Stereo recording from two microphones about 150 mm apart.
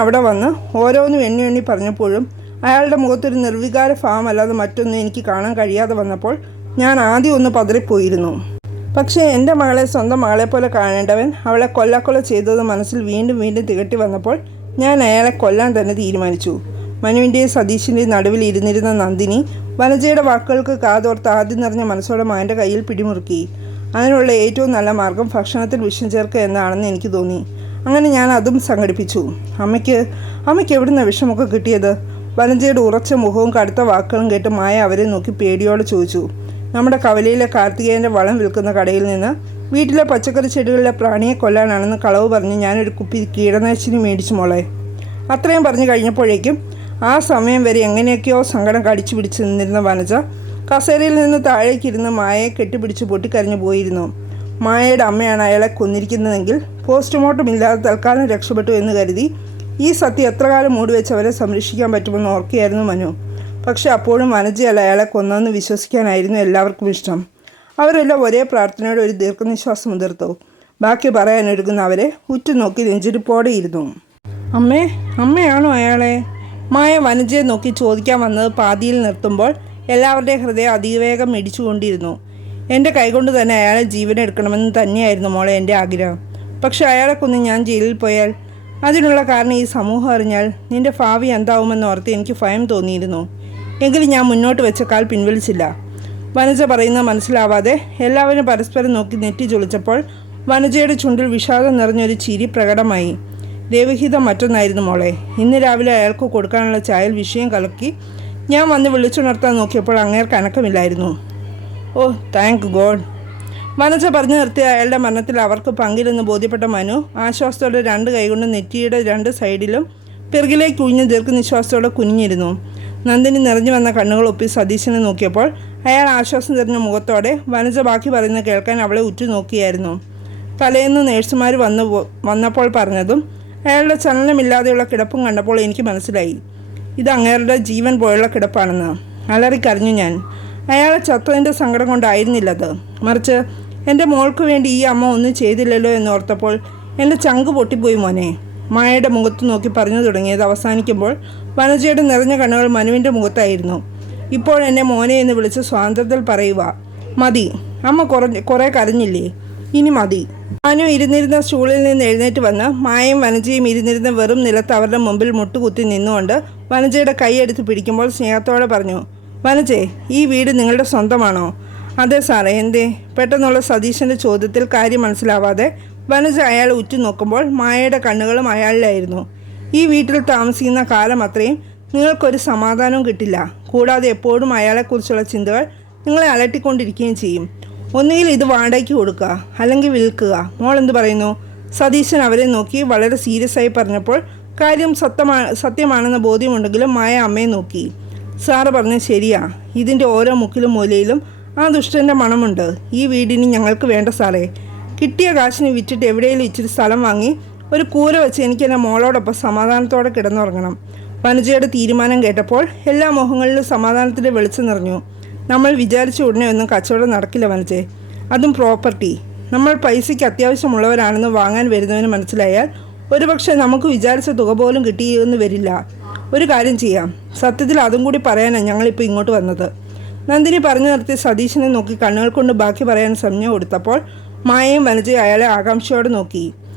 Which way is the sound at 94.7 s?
45° right (ahead or behind).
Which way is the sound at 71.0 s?
25° right (ahead or behind).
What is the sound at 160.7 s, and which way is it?
Speech, 45° right (ahead or behind).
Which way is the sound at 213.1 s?
40° right (ahead or behind).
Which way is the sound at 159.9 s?
25° right (ahead or behind).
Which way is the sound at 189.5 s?
55° right (ahead or behind).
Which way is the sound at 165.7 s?
50° right (ahead or behind).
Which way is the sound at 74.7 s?
45° right (ahead or behind).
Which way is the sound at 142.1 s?
45° right (ahead or behind).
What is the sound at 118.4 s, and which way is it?
Speech, 45° right (ahead or behind).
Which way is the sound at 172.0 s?
55° right (ahead or behind).